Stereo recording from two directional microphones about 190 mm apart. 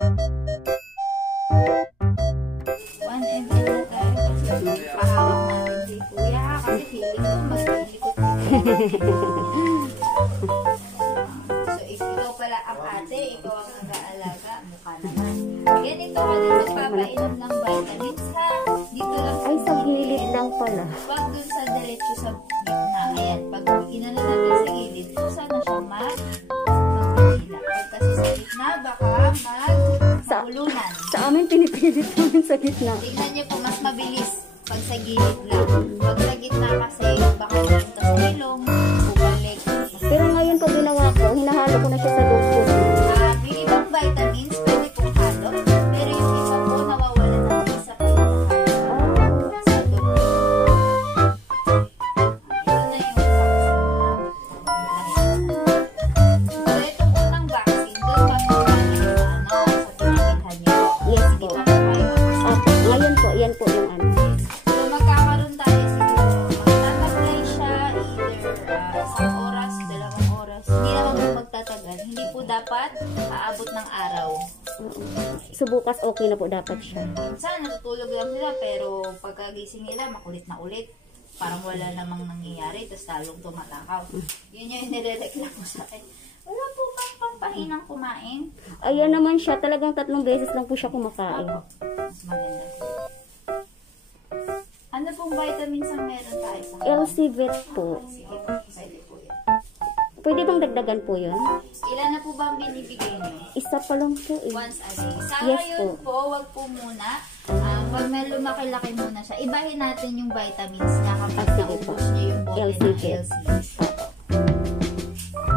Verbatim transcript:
one M L na tayo kasi pahawak natin si Kuya kasi feeling ko mag-iikot. So, ikaw pala ang ate, ikaw ang nag-aalaga. Mukha naman. Ganito ka din magpapainom ng vitamins ha. Dito lang sa, ay, sa gilid lang pala. Pag dun sa diretso sa gitna. Ayan. Pag inano natin sa gilid, so sana siya mag-magpila. Pag kasi sa gitna, baka mag-maulunan. Sa, sa amin, pinipilit namin sa gitna. Tignan niyo po, mas mabilis pag sa gilid lang. Pag sa gitna kasi, baka punta sa ilong, bumalik. Pero ngayon pag ginawa ko, hinahalo ko na siya sa loob ko. Uh, yung ibang vitamins, pwede pong halo. Pero yung iba po, nawawala ng isa pa yung halo sa loob. Ito na yung vaccine. So, itong unang vaccine, doon pag-ulan yung ano, sa pinagbilhan niyo. Yes po. Oh, ngayon po, yan po yung ano. So, magkakaroon tayo siguro. Magtataglay siya, either uh, isang oras, dalawang oras. Hindi naman po magtatagal. Hindi po dapat aabot ng araw. So, bukas okay na po dapat siya. Minsan, natutulog lang sila, pero pagkagising nila, makulit na ulit. Parang wala namang nangyayari, tapos talong tumatakaw. Yun yung nirereklamo sa akin. Wala po bang pampahinang kumain? Ayan naman siya. Talagang tatlong beses lang po siya kumakain. Mas maganda. Ano pong vitamins ang meron tayo sa L C Vet po. Sige, pwede po yun. Pwede bang dagdagan po yun? Ilan na po ba ang binibigay niyo? Isa pa lang po eh. Once a day. Sa yes, ngayon po, po wag po muna. Um, pag may lumaki-laki muna siya, ibahin natin yung vitamins niya kapag naubos niya yung bote ng L C Vet.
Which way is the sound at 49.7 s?
Centre (ahead or behind).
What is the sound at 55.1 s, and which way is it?
Music, centre (ahead or behind).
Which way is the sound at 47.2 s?
Centre (ahead or behind).